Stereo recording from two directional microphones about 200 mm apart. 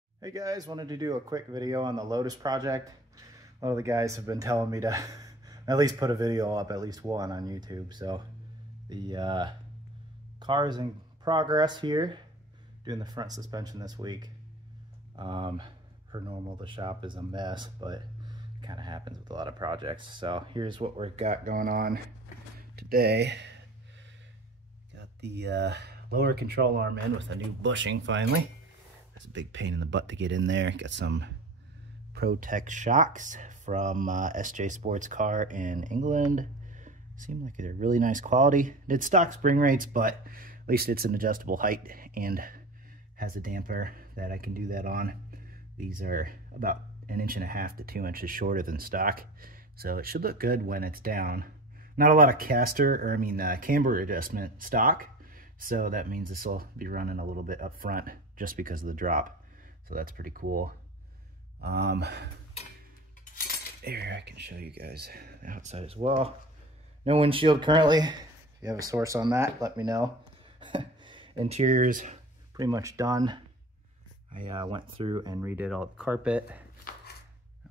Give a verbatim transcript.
Hey guys, wanted to do a quick video on the Lotus project. A lot of the guys have been telling me to at least put a video up, at least one on YouTube. So the uh, car is in progress here, doing the front suspension this week. Um, per normal, the shop is a mess, but it kind of happens with a lot of projects. So here's what we've got going on today. Got the uh, lower control arm in with a new bushing finally. It's a big pain in the butt to get in there. Got some ProTech shocks from uh, S J Sports Car in England. Seem like they're really nice quality. Did stock spring rates, but at least it's an adjustable height and has a damper that I can do that on. These are about an inch and a half to two inches shorter than stock, so it should look good when it's down. Not a lot of caster, or I mean uh, camber adjustment stock, so that means this will be running a little bit up front just because of the drop. So that's pretty cool. Um, here, I can show you guys the outside as well. No windshield currently. If you have a source on that, let me know. Interior's pretty much done. I uh, went through and redid all the carpet.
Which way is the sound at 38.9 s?
40° right (ahead or behind).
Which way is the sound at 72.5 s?
15° right (ahead or behind).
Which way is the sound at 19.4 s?
20° right (ahead or behind).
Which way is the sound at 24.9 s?
55° right (ahead or behind).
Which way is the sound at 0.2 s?
20° right (ahead or behind).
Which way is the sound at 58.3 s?
45° right (ahead or behind).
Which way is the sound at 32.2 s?
45° right (ahead or behind).